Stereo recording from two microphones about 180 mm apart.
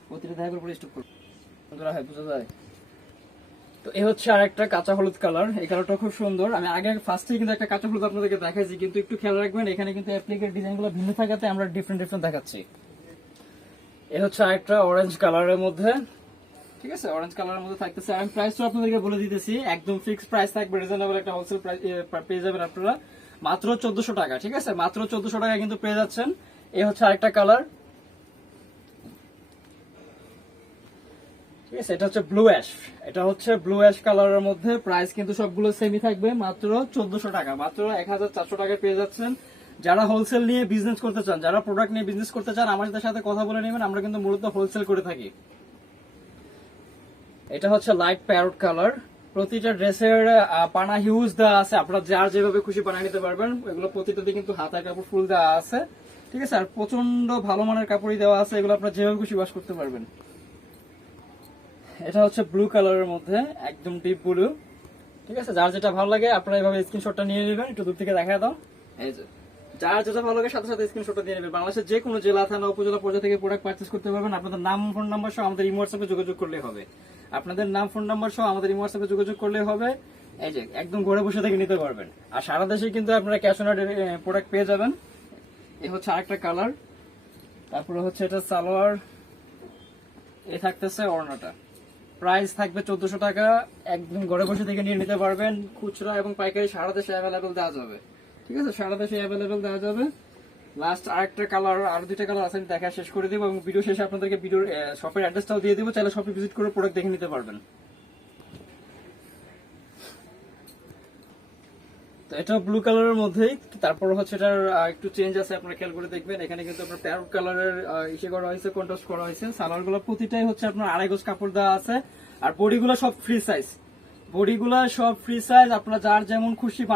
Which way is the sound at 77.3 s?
5° left (ahead or behind).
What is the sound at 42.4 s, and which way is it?
Speech, centre (ahead or behind).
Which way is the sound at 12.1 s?
20° left (ahead or behind).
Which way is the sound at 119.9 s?
Centre (ahead or behind).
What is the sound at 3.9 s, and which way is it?
Speech, 5° left (ahead or behind).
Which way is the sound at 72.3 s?
10° left (ahead or behind).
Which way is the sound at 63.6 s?
10° left (ahead or behind).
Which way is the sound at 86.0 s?
Centre (ahead or behind).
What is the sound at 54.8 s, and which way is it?
Speech, centre (ahead or behind).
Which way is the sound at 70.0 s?
5° left (ahead or behind).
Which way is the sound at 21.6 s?
5° left (ahead or behind).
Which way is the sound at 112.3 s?
5° left (ahead or behind).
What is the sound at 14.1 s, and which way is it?
Speech, centre (ahead or behind).